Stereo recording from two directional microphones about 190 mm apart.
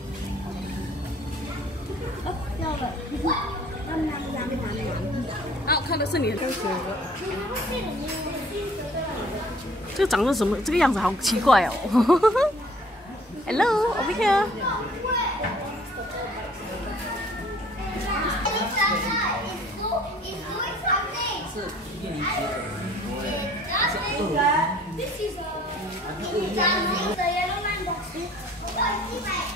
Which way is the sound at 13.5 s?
5° left (ahead or behind).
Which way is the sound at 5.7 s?
55° left (ahead or behind).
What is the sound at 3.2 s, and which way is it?
Music, 40° right (ahead or behind).